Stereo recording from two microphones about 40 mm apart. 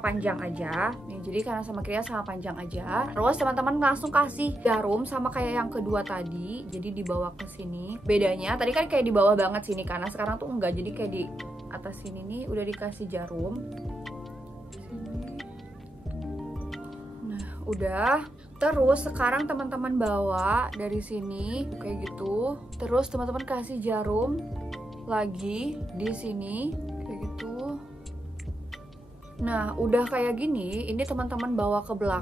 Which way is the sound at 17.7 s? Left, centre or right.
Right.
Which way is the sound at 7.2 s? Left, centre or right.
Right.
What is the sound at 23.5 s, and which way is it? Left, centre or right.
A woman's voice, right.